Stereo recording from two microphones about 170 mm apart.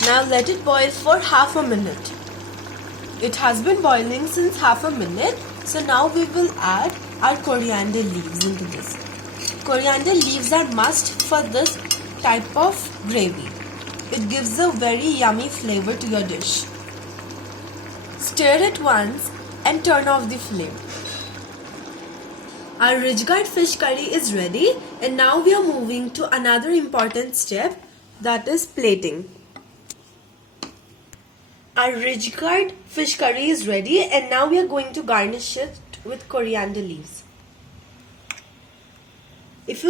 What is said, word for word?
Now let it boil for half a minute. It has been boiling since half a minute. So now we will add our coriander leaves into this. Coriander leaves are must for this type of gravy. It gives a very yummy flavor to your dish. Stir it once and turn off the flame. Our Ridgeguard fish curry is ready, and now we are moving to another important step, that is plating. Our Ridgeguard fish curry is ready, and now we are going to garnish it with coriander leaves. If you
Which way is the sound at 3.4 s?
25° left (ahead or behind).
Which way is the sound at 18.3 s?
30° left (ahead or behind).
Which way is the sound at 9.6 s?
25° left (ahead or behind).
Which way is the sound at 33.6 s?
20° right (ahead or behind).